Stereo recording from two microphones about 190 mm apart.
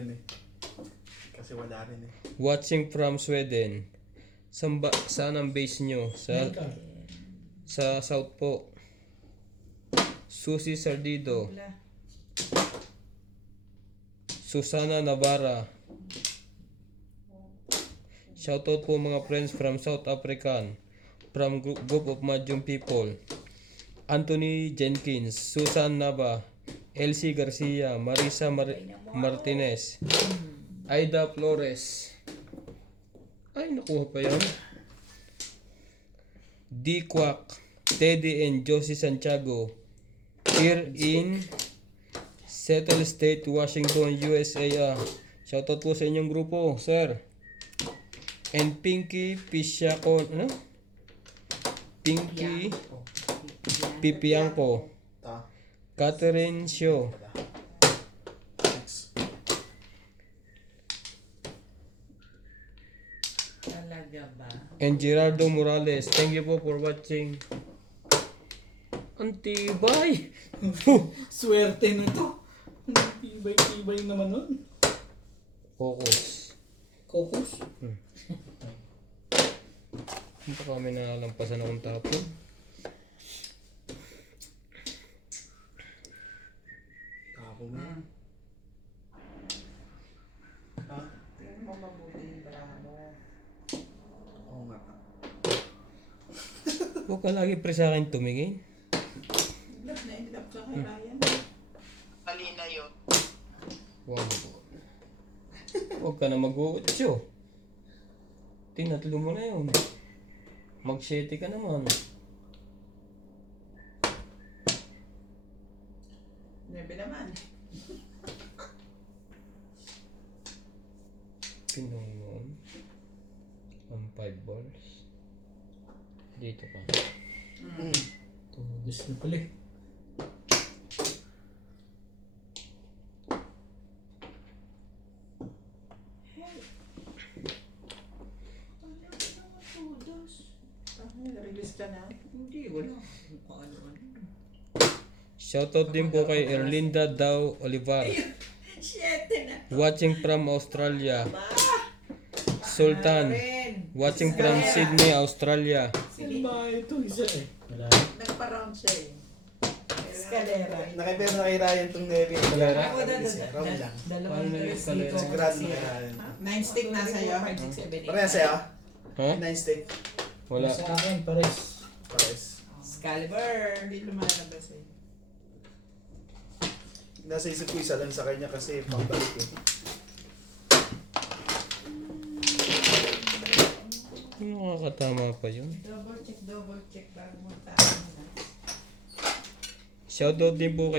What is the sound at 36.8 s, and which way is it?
Speech, 50° right (ahead or behind).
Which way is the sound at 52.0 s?
45° right (ahead or behind).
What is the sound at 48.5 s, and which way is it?
Speech, 45° right (ahead or behind).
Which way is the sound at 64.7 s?
45° right (ahead or behind).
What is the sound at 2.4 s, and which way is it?
Speech, 45° right (ahead or behind).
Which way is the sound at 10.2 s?
50° right (ahead or behind).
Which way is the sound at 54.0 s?
45° right (ahead or behind).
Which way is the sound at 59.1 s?
20° left (ahead or behind).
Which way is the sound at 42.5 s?
45° right (ahead or behind).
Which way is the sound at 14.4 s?
50° right (ahead or behind).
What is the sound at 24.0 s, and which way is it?
Speech, 45° right (ahead or behind).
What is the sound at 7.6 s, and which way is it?
Speech, 55° right (ahead or behind).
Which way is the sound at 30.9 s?
60° right (ahead or behind).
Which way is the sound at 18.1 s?
50° right (ahead or behind).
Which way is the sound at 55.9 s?
40° right (ahead or behind).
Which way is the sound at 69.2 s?
60° right (ahead or behind).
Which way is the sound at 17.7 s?
30° right (ahead or behind).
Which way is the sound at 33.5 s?
55° right (ahead or behind).